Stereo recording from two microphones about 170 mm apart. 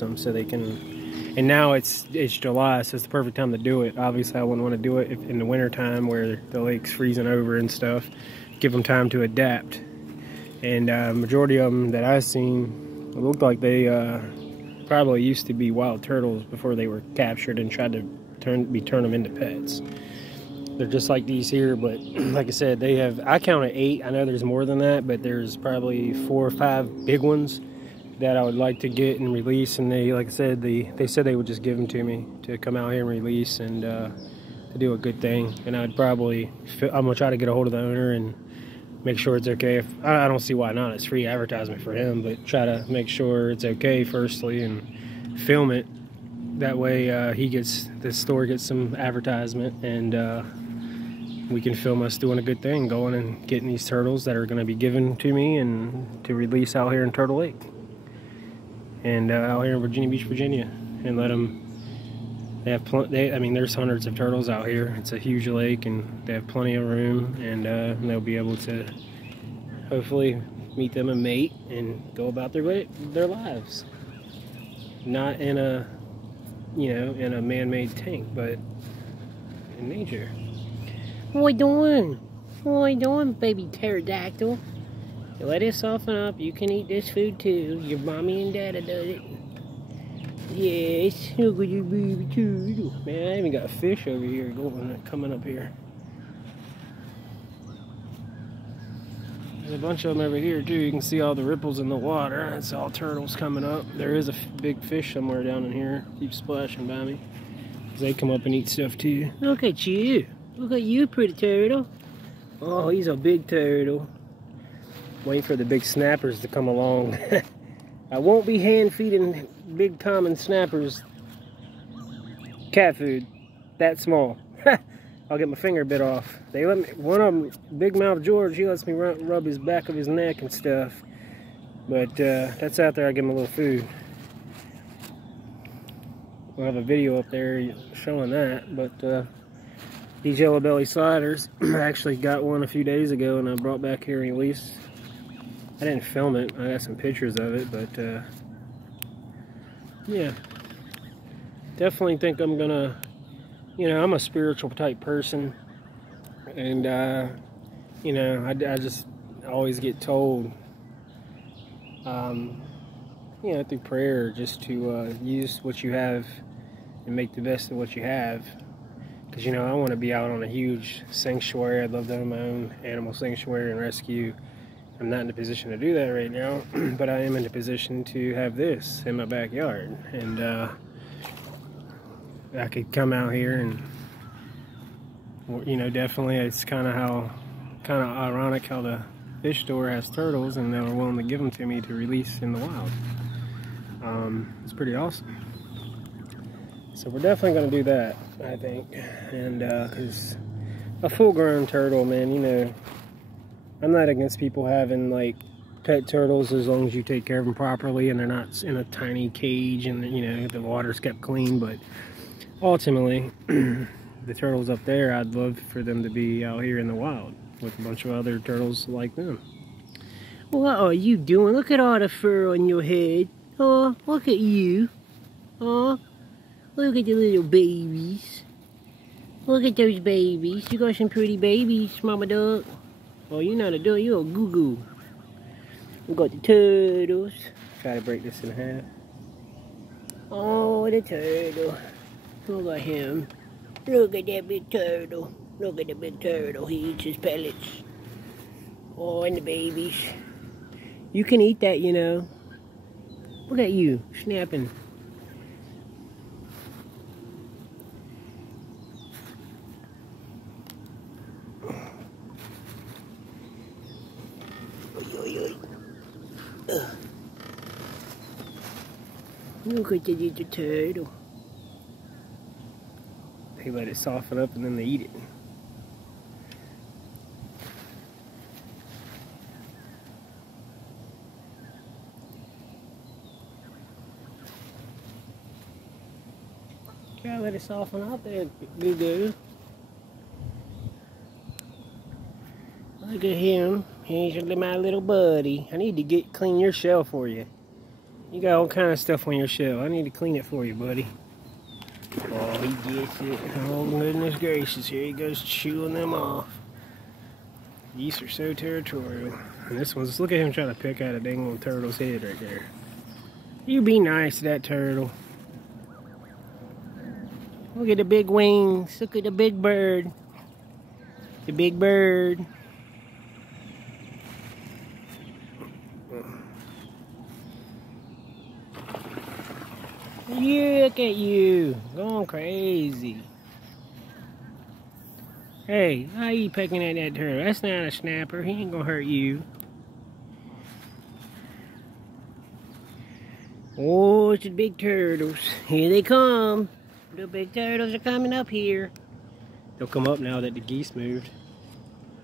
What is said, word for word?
them so they can. And now it's it's July, so it's the perfect time to do it. Obviously, I wouldn't want to do it if, in the winter time where the lake's freezing over and stuff. Give them time to adapt. And uh, majority of them that I've seen, it looked like they uh, probably used to be wild turtles before they were captured and tried to turn be turn them into pets. They're just like these here, but like I said, they have, I counted eight. I know there's more than that, but there's probably four or five big ones that I would like to get and release. And they, like I said, they, they said they would just give them to me to come out here and release and uh, to do a good thing. And I'd probably, I'm gonna try to get a hold of the owner and make sure it's okay. If, I don't see why not, it's free advertisement for him, but try to make sure it's okay firstly and film it. That way uh, he gets, the store gets some advertisement, and uh, we can film us doing a good thing, going and getting these turtles that are going to be given to me and to release out here in Turtle Lake and uh, out here in Virginia Beach, Virginia, and let them. They have plenty. They, I mean, there's hundreds of turtles out here. It's a huge lake, and they have plenty of room, and, uh, and they'll be able to hopefully meet them and mate and go about their way, their lives. Not in a, you know, in a man-made tank, but in nature. What are you doing? What are you doing, baby pterodactyl? You let it soften up. You can eat this food too. Your mommy and daddy does it. Yes, look at your baby turtle. Man, I even got a fish over here going, coming up here. There's a bunch of them over here too. You can see all the ripples in the water. That's all turtles coming up. There is a big fish somewhere down in here. Keep splashing by me. They come up and eat stuff too. Look at you. Look at you, pretty turtle. Oh, he's a big turtle. Wait for the big snappers to come along. I won't be hand feeding big common snappers cat food that small. I'll get my finger bit off. They let me, one of them, Big Mouth George, he lets me rub, rub his back of his neck and stuff. But uh, that's out there. I give him a little food. We'll have a video up there showing that. But uh, these yellow belly sliders, I actually got one a few days ago and I brought back here and released. I didn't film it. I got some pictures of it, but uh, yeah, definitely think I'm gonna, you know, I'm a spiritual type person, and uh, you know, I, I just always get told, um, you know, through prayer, just to uh, use what you have and make the best of what you have. Because, you know, I want to be out on a huge sanctuary. I'd love to own my own animal sanctuary and rescue. I'm not in a position to do that right now, but I am in a position to have this in my backyard. And uh, I could come out here and you know, definitely it's kind of how, kind of ironic how the fish store has turtles and they were willing to give them to me to release in the wild. Um, it's pretty awesome. So we're definitely going to do that, I think. And because uh, a full-grown turtle, man, you know, I'm not against people having like pet turtles as long as you take care of them properly and they're not in a tiny cage and, you know, the water's kept clean. But ultimately, the turtles up there, I'd love for them to be out here in the wild with a bunch of other turtles like them. What are you doing? Look at all the fur on your head. Oh, look at you. Oh, look at the little babies. Look at those babies. You got some pretty babies, mama duck. Oh, you're not a duck, you're a goo-goo. We got the turtles. Try to break this in half. Oh, the turtle. Look at him. Look at that big turtle. Look at the big turtle. He eats his pellets. Oh, and the babies. You can eat that, you know. Look at you, snapping. Look at the little turtle. They let it soften up and then they eat it. Gotta let it soften out there, Goo-Goo. Look at him. He's my little buddy. I need to get clean your shell for you. You got all kind of stuff on your shell. I need to clean it for you, buddy. Oh, he gets it. Oh, goodness gracious. Here he goes chewing them off. Geese are so territorial. And this one's, look at him trying to pick out a dang old turtle's head right there. You be nice to that turtle. Look at the big wings. Look at the big bird. The big bird. Look at you, going crazy. Hey, how you pecking at that turtle? That's not a snapper. He ain't gonna hurt you. Oh, it's the big turtles. Here they come. The big turtles are coming up here. They'll come up now that the geese moved.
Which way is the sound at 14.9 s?
Centre (ahead or behind).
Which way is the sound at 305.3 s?
Centre (ahead or behind).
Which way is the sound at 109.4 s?
5° left (ahead or behind).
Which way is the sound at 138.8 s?
30° left (ahead or behind).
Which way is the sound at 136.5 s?
10° left (ahead or behind).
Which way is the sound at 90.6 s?
Centre (ahead or behind).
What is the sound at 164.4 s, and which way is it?
Speech, 10° left (ahead or behind).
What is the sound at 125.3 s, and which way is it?
Speech, 15° left (ahead or behind).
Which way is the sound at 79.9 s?
10° left (ahead or behind).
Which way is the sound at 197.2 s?
20° left (ahead or behind).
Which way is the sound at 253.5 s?
10° left (ahead or behind).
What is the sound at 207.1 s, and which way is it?
Speech, 15° left (ahead or behind).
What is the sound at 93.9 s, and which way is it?
Speech, 5° left (ahead or behind).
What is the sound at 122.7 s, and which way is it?
Speech, 10° left (ahead or behind).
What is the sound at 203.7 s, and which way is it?
Speech, 15° left (ahead or behind).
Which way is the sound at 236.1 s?
15° left (ahead or behind).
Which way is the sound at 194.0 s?
20° left (ahead or behind).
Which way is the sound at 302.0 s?
15° right (ahead or behind).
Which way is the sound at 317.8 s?
Centre (ahead or behind).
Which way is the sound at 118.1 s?
20° left (ahead or behind).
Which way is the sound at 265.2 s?
35° left (ahead or behind).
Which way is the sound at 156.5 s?
5° left (ahead or behind).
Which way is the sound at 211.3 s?
15° left (ahead or behind).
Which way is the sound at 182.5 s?
10° left (ahead or behind).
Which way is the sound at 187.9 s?
5° left (ahead or behind).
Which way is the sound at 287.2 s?
Centre (ahead or behind).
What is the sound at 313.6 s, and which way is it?
Speech, 5° left (ahead or behind).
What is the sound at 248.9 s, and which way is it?
Speech, 20° left (ahead or behind).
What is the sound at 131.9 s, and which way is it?
Speech, 10° left (ahead or behind).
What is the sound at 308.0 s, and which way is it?
Speech, centre (ahead or behind).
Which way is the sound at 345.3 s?
15° left (ahead or behind).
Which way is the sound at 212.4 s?
5° left (ahead or behind).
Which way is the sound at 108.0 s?
25° left (ahead or behind).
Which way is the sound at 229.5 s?
5° left (ahead or behind).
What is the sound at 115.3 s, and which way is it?
Speech, 20° left (ahead or behind).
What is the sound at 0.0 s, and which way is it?
Speech, 20° left (ahead or behind).